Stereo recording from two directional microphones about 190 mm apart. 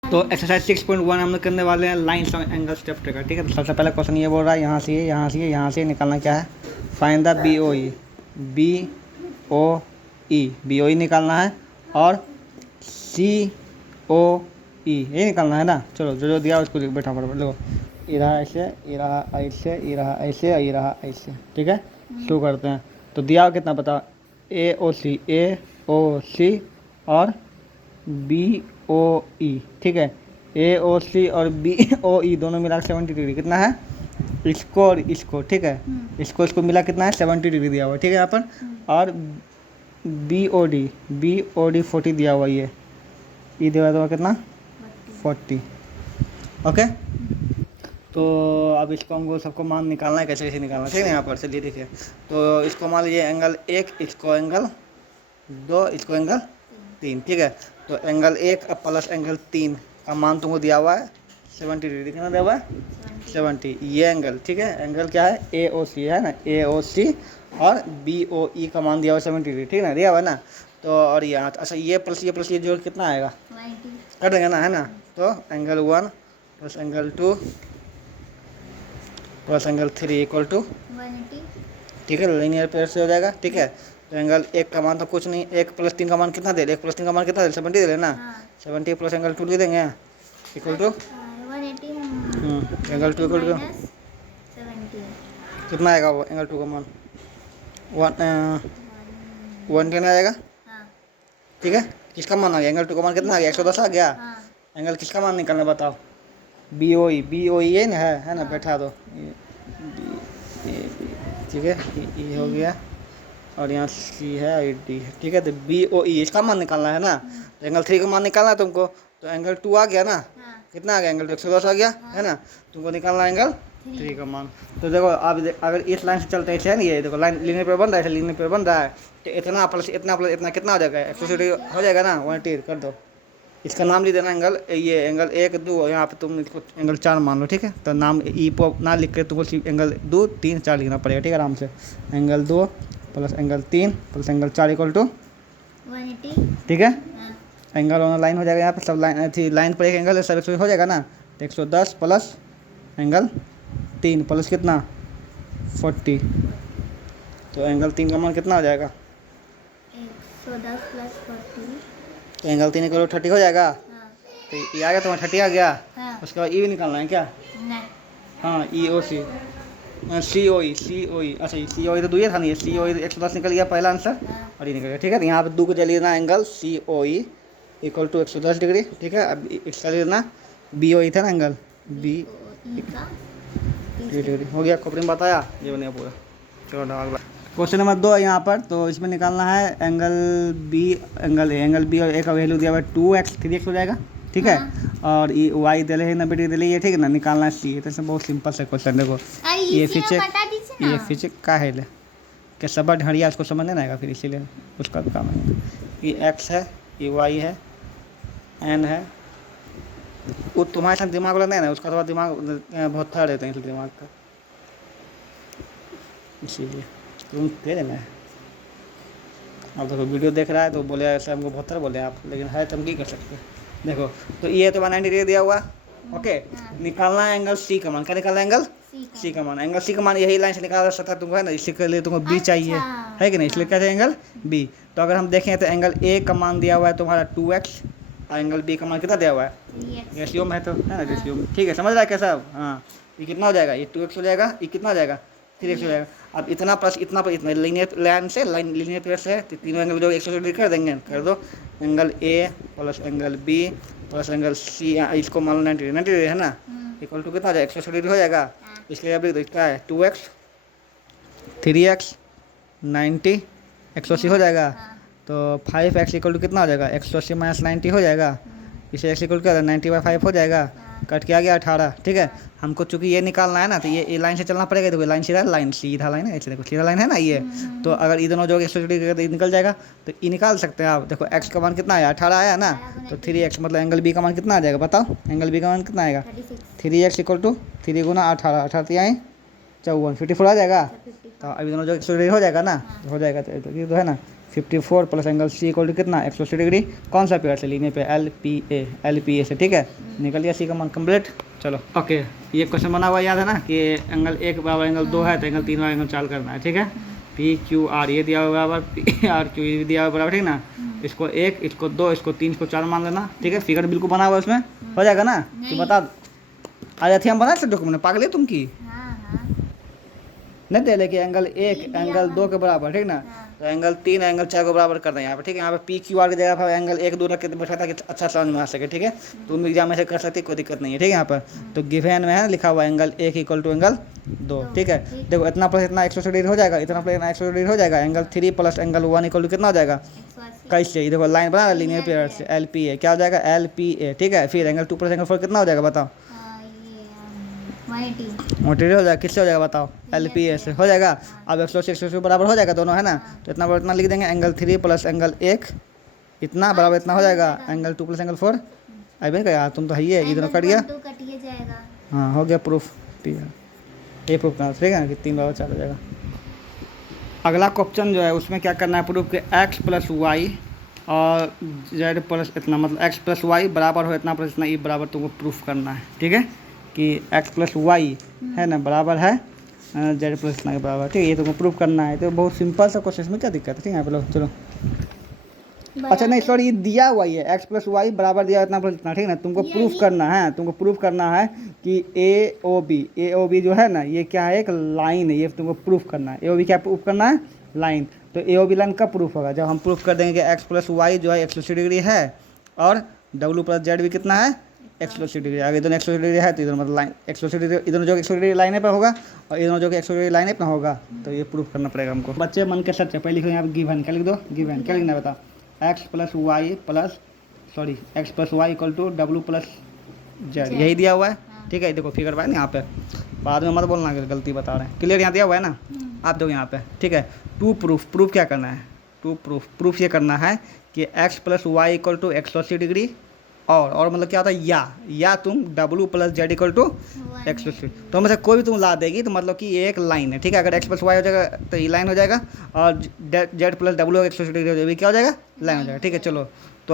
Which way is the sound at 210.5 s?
45° left (ahead or behind).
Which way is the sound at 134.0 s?
55° right (ahead or behind).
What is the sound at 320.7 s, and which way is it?
Speech, 50° left (ahead or behind).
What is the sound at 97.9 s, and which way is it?
Speech, 45° right (ahead or behind).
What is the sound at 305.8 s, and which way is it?
Speech, 5° left (ahead or behind).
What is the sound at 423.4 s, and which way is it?
A man's voice, 25° left (ahead or behind).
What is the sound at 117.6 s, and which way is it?
Speech, 50° right (ahead or behind).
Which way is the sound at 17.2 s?
20° right (ahead or behind).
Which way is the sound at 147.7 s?
25° right (ahead or behind).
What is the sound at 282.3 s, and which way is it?
Speech, 50° left (ahead or behind).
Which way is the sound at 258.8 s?
50° left (ahead or behind).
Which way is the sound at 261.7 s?
50° left (ahead or behind).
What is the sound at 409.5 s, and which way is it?
Speech, 30° right (ahead or behind).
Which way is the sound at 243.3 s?
50° left (ahead or behind).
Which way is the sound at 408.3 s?
5° right (ahead or behind).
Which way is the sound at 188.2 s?
20° left (ahead or behind).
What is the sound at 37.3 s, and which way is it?
Speech, 30° right (ahead or behind).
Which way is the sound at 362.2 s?
50° left (ahead or behind).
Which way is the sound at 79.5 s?
45° right (ahead or behind).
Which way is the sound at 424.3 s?
15° left (ahead or behind).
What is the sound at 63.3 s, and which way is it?
Speech, 45° right (ahead or behind).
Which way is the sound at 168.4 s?
40° right (ahead or behind).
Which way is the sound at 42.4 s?
10° right (ahead or behind).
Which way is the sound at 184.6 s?
25° right (ahead or behind).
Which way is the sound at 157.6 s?
35° right (ahead or behind).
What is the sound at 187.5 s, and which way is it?
Speech, 10° left (ahead or behind).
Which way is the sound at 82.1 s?
35° right (ahead or behind).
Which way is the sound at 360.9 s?
10° right (ahead or behind).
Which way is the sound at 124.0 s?
10° right (ahead or behind).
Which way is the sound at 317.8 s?
50° left (ahead or behind).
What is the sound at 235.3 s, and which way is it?
Speech, 45° left (ahead or behind).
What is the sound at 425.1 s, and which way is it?
A man's voice, 40° left (ahead or behind).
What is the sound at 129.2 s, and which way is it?
Speech, 45° right (ahead or behind).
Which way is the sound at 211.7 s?
45° left (ahead or behind).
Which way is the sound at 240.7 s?
5° right (ahead or behind).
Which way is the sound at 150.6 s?
25° right (ahead or behind).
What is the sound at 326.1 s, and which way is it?
Speech, 20° left (ahead or behind).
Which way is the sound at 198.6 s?
45° left (ahead or behind).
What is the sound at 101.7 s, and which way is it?
Speech, 40° right (ahead or behind).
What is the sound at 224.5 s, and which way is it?
A man's voice, 45° left (ahead or behind).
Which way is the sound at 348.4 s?
50° left (ahead or behind).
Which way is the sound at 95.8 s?
50° right (ahead or behind).